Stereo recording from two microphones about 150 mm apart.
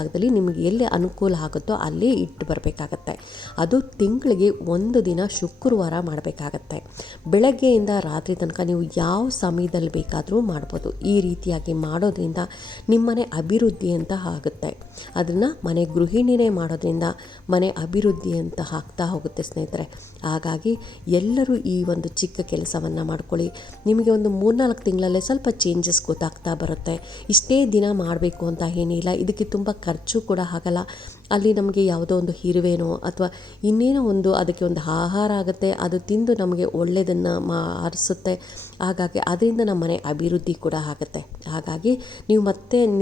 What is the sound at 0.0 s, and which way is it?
A woman's voice, 30° left (ahead or behind).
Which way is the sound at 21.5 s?
30° left (ahead or behind).